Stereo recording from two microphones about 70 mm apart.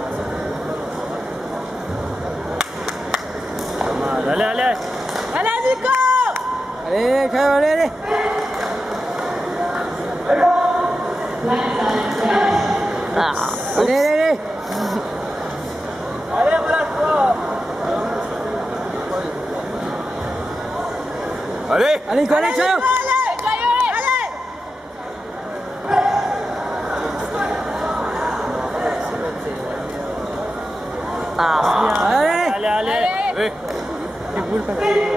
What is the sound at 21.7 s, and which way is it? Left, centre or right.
A man's voice, centre.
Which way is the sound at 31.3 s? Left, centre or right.
Centre.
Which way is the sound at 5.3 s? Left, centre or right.
Right.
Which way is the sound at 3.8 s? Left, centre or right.
Centre.